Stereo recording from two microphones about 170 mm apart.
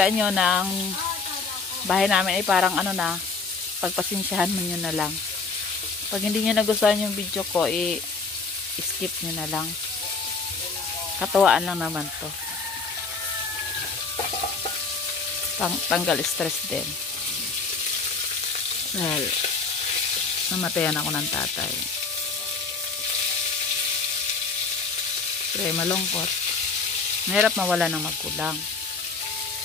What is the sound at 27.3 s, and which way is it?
Frying, 5° right (ahead or behind).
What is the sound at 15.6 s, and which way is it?
Frying, 5° left (ahead or behind).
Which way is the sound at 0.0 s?
5° right (ahead or behind).